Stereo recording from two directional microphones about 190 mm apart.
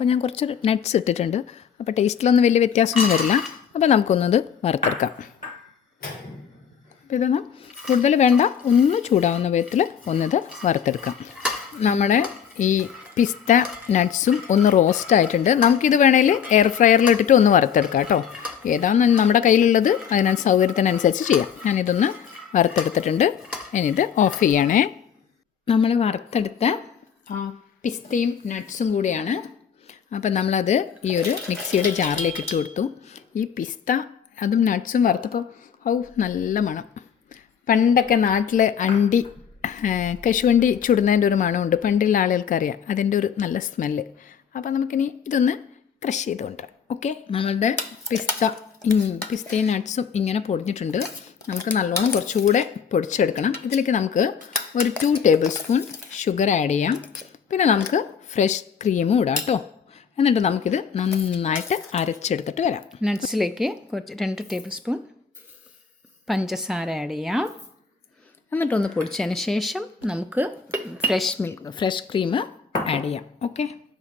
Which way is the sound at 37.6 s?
45° left (ahead or behind).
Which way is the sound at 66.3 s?
Centre (ahead or behind).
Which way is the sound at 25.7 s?
30° left (ahead or behind).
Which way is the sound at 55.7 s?
40° left (ahead or behind).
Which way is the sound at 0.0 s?
30° left (ahead or behind).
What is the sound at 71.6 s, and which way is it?
Speech, 25° left (ahead or behind).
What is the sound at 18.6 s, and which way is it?
Speech, 45° left (ahead or behind).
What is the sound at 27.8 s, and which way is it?
A woman's voice, 40° left (ahead or behind).